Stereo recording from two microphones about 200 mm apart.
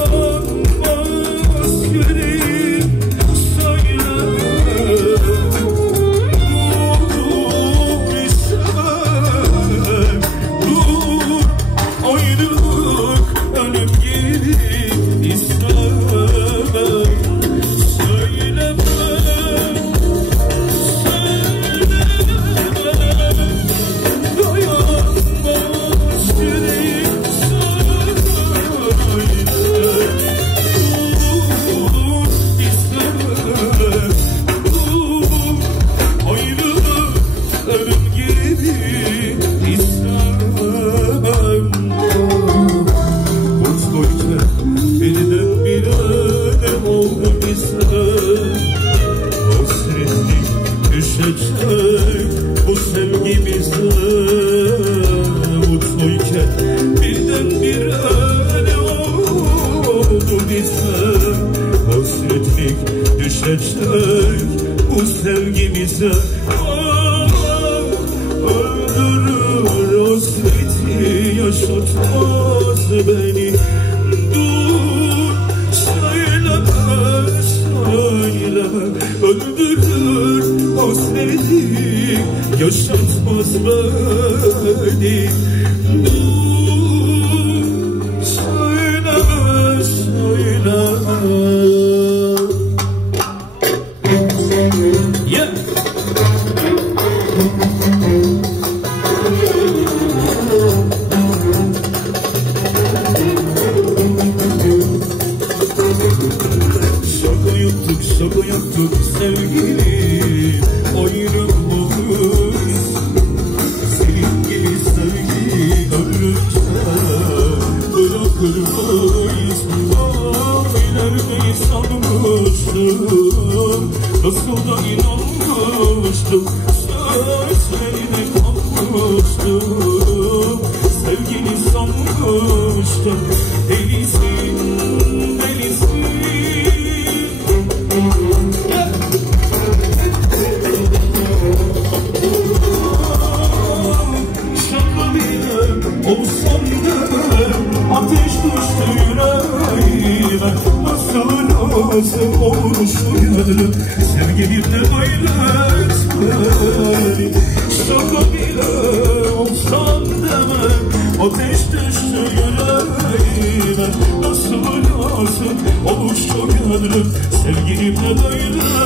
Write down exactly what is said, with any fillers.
Bu sevgimize mutluyken birden bir ne oldu bize? Hasretlik düşecek bu sevgimize. Ah, öldürür hasreti, yaşatmaz beni. Dur, söyleme, söyleme. Öldürür hasreti, yaşatmaz beni. Dur, söyleme, söyleme. Yeah. Şaka yaptık, şaka yaptık sevgilim, ayrılmalıyız. Senin gibi sevgi ölünce bırakırmayız. Ah, ileride sanmıştım, nasıl da inanmıştım. Sözlerine kanmıştım, sevgini sanmıştım. Delisin, delisin. Şaka bile olsam da ateş düştü yüreğime. Nasıl razı olmuşum sevgilimden ayrılmayı. Şaka bile olsam deme, ateş düştü yüreğime. Nasıl razı olmuşum sevgilimden ayrılmayı.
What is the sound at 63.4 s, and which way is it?
Speech, 60° left (ahead or behind).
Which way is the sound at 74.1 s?
60° left (ahead or behind).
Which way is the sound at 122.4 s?
40° left (ahead or behind).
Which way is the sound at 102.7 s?
45° left (ahead or behind).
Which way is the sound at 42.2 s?
65° left (ahead or behind).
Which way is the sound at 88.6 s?
65° left (ahead or behind).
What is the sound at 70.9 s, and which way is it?
Music, 60° left (ahead or behind).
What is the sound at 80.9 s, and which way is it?
Speech, 60° left (ahead or behind).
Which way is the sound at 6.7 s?
75° left (ahead or behind).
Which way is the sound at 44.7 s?
65° left (ahead or behind).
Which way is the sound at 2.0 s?
65° left (ahead or behind).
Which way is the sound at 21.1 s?
65° left (ahead or behind).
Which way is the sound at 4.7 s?
70° left (ahead or behind).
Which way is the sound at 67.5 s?
60° left (ahead or behind).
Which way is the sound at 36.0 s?
65° left (ahead or behind).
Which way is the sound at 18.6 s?
65° left (ahead or behind).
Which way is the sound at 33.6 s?
65° left (ahead or behind).